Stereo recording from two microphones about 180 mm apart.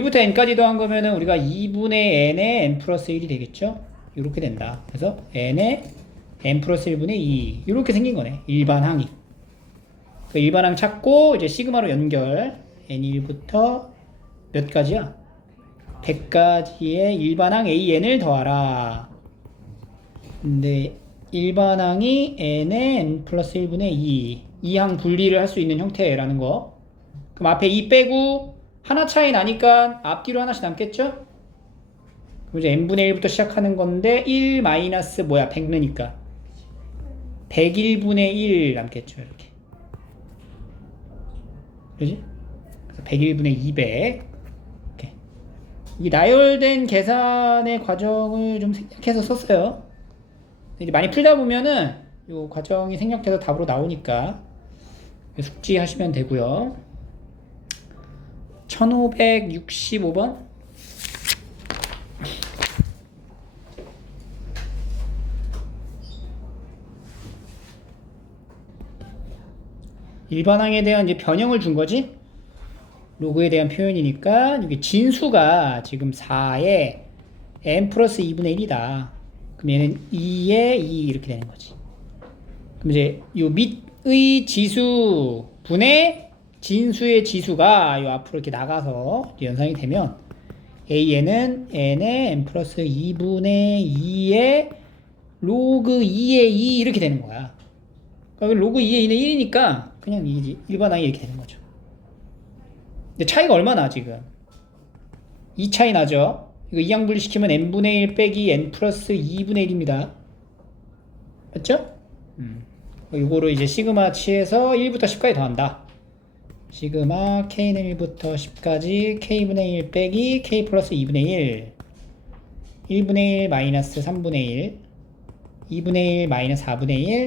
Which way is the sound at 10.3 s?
35° left (ahead or behind).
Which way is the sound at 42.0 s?
35° left (ahead or behind).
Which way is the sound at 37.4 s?
35° left (ahead or behind).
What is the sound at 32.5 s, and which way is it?
Speech, 35° left (ahead or behind).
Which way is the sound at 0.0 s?
35° left (ahead or behind).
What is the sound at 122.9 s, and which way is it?
Speech, 35° left (ahead or behind).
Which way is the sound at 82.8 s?
35° left (ahead or behind).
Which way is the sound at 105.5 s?
35° left (ahead or behind).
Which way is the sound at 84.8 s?
35° left (ahead or behind).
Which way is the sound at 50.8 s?
35° left (ahead or behind).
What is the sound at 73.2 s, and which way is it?
Speech, 40° left (ahead or behind).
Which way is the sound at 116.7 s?
35° left (ahead or behind).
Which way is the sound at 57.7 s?
45° left (ahead or behind).